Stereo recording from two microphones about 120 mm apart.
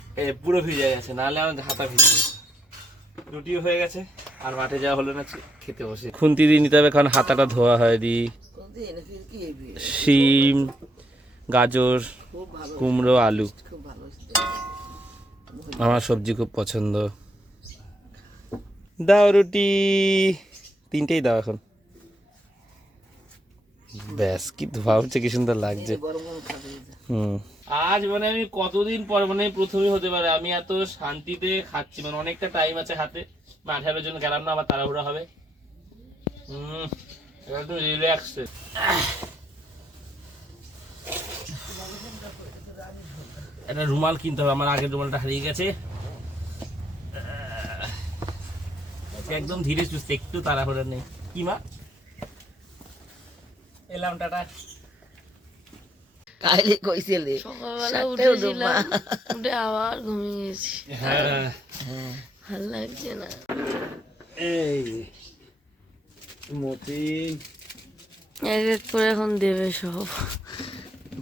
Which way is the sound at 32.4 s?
30° right (ahead or behind).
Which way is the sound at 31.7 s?
15° right (ahead or behind).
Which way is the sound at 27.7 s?
20° right (ahead or behind).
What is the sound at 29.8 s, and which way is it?
Speech, 25° right (ahead or behind).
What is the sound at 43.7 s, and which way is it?
Speech, 15° right (ahead or behind).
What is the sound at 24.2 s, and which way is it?
Speech, centre (ahead or behind).